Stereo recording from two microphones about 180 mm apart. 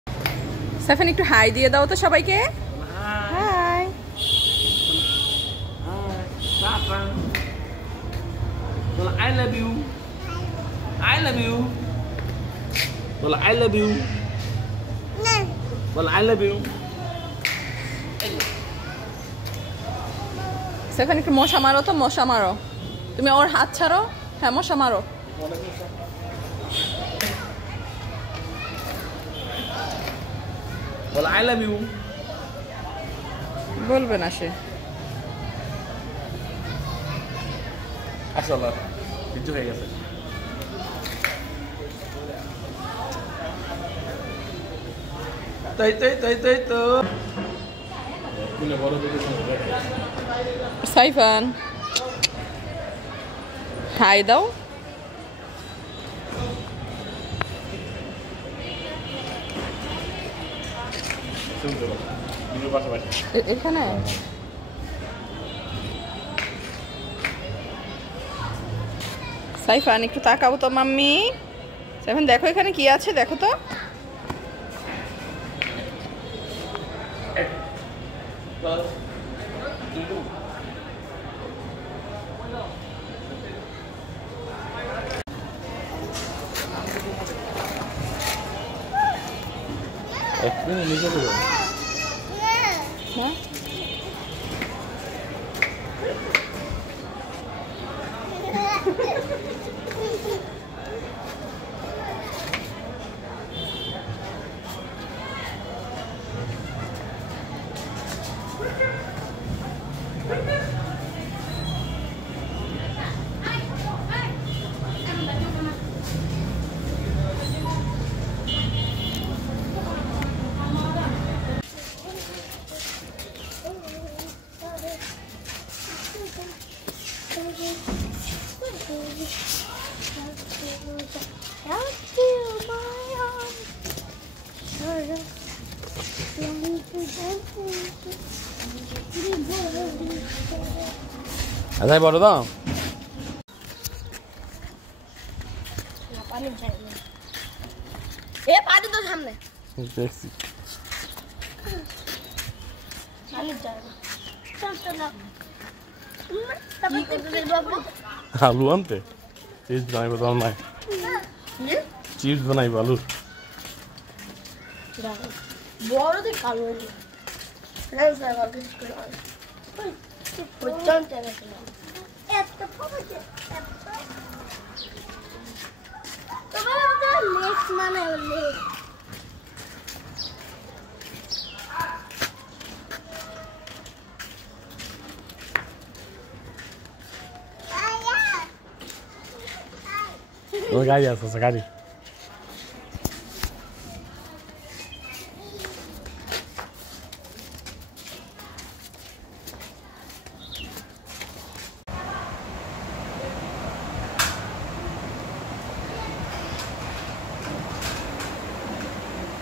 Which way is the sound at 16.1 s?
15° right (ahead or behind).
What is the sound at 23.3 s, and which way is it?
A woman's voice, 25° right (ahead or behind).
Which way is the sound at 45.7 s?
15° right (ahead or behind).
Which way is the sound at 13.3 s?
35° right (ahead or behind).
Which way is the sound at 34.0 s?
10° right (ahead or behind).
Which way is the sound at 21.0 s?
20° right (ahead or behind).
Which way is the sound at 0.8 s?
20° right (ahead or behind).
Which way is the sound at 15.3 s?
15° right (ahead or behind).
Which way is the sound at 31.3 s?
20° right (ahead or behind).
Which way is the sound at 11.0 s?
10° right (ahead or behind).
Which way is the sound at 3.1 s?
10° right (ahead or behind).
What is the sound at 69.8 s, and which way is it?
A woman's voice, 45° right (ahead or behind).